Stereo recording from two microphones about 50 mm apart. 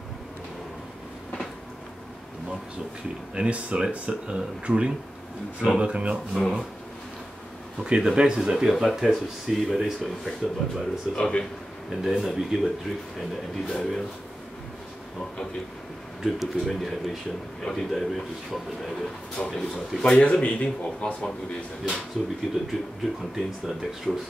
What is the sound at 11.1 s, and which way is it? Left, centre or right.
Speech, centre.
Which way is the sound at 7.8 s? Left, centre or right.
Centre.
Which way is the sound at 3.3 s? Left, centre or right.
Right.